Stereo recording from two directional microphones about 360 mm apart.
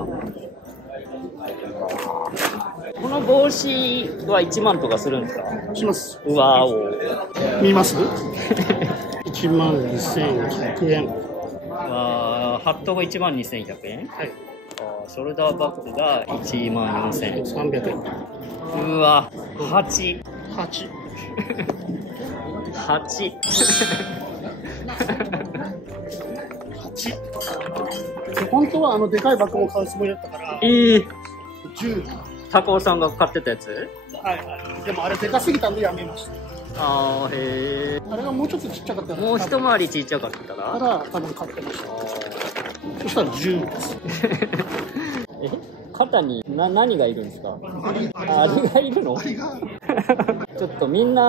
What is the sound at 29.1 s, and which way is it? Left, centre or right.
Speech, centre.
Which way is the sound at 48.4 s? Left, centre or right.
Centre.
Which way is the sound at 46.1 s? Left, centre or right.
Centre.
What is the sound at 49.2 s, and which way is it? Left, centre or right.
Music, centre.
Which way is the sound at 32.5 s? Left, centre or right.
Centre.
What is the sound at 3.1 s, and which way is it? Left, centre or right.
Speech, centre.